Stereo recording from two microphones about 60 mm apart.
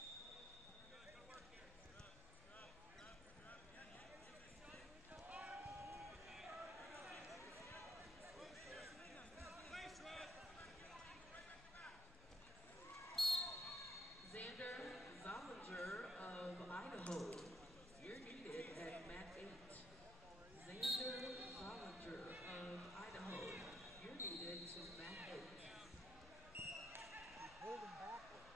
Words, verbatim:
Xander Zollinger of Idaho. You're needed at mat eight. Xander Zollinger of Idaho. You're needed to mat eight. Holding back.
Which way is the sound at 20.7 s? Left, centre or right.
Centre.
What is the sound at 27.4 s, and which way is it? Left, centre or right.
Bow-wow, right.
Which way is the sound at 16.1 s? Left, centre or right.
Centre.